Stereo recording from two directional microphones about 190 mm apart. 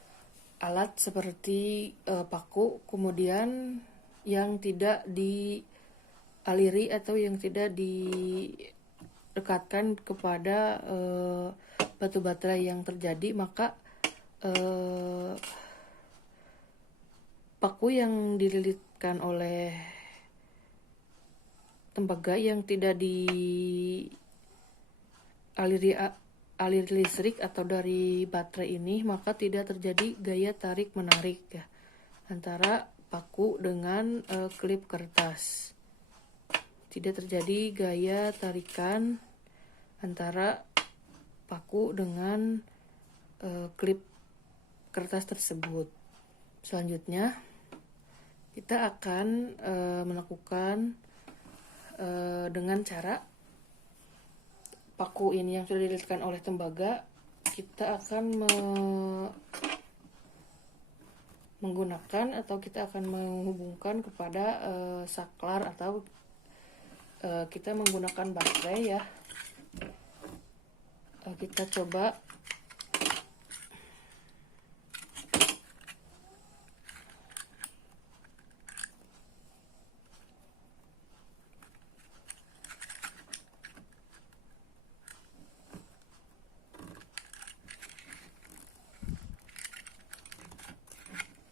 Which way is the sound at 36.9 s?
50° left (ahead or behind).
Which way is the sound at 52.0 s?
50° left (ahead or behind).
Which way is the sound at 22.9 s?
50° left (ahead or behind).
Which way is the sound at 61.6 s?
40° left (ahead or behind).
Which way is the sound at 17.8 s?
45° left (ahead or behind).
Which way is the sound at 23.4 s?
50° left (ahead or behind).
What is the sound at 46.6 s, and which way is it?
A woman's voice, 45° left (ahead or behind).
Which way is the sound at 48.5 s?
45° left (ahead or behind).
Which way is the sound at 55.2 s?
40° left (ahead or behind).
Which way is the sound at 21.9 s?
50° left (ahead or behind).